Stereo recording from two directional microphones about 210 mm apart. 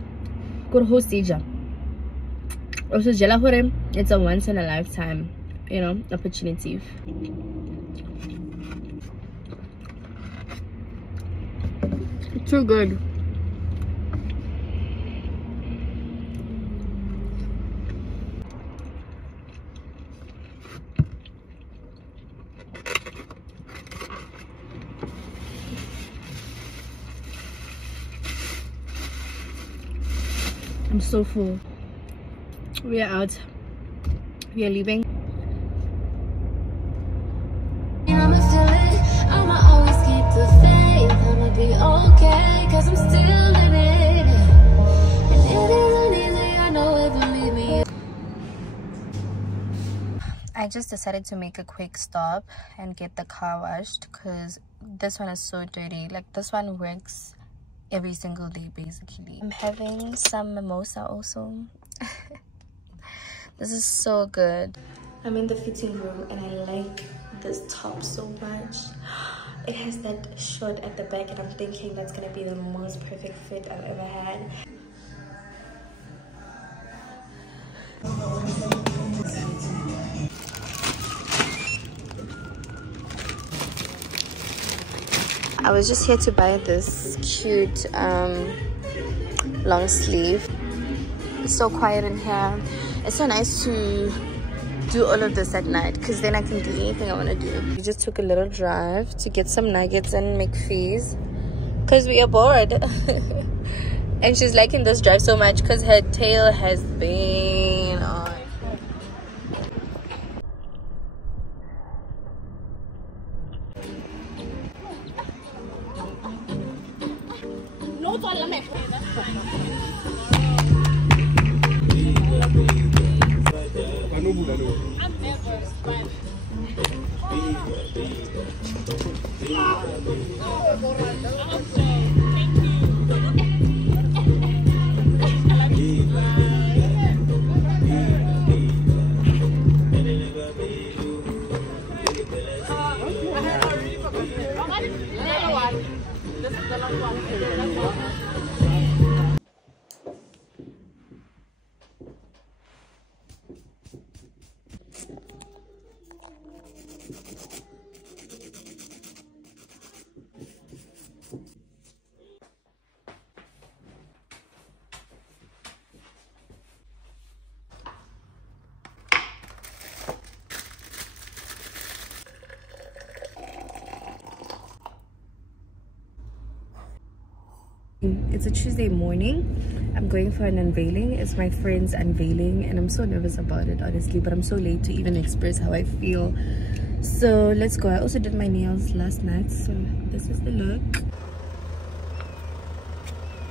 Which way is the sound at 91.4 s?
20° right (ahead or behind).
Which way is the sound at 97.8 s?
10° right (ahead or behind).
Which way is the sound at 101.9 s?
35° right (ahead or behind).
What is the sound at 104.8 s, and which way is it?
Speech, 30° right (ahead or behind).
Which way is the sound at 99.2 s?
30° right (ahead or behind).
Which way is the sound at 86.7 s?
25° right (ahead or behind).